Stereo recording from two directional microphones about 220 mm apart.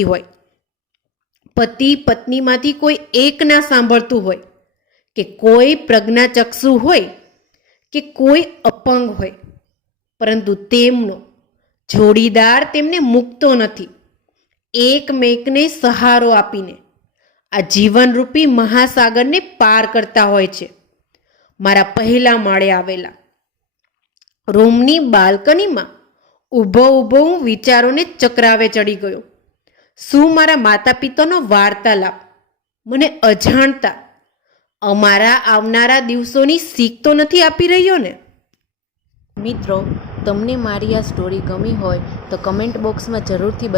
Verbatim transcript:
હોય, પતિ પત્નીમાંથી કોઈ એક ના સાંભળતું હોય, કે કોઈ પ્રજ્ઞાચક્ષુ હોય કે કોઈ અપંગ હોય, પરંતુ તેમનો જોડીદાર તેમને મૂકતો નથી. એકમેકને સહારો આપીને આ જીવનરૂપી મહાસાગરને પાર કરતા હોય છે. મારા પહેલા માળે આવેલા રૂમની બાલ્કનીમાં ઊભો ઊભો હું વિચારોને ચક્રાવે ચડી ગયો. શું મારા માતા પિતાનો વાર્તાલાપ મને અજાણતા અમારા આવનારા દિવસોની શીખ તો નથી આપી રહ્યો ને? મિત્રો, તમને મારી આ સ્ટોરી ગમી હોય તો કમેન્ટ બોક્સમાં જરૂરથી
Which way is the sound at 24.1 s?
40° left (ahead or behind).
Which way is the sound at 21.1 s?
35° left (ahead or behind).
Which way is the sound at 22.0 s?
40° left (ahead or behind).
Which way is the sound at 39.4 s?
25° left (ahead or behind).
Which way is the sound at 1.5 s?
40° left (ahead or behind).